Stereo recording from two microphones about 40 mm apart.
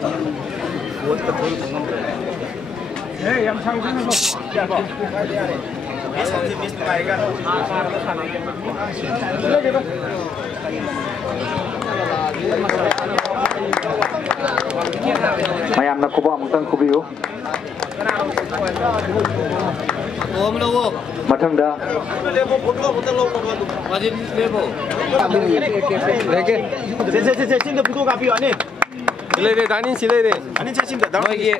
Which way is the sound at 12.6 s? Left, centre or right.
Left.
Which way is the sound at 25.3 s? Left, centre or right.
Right.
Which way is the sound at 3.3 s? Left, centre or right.
Centre.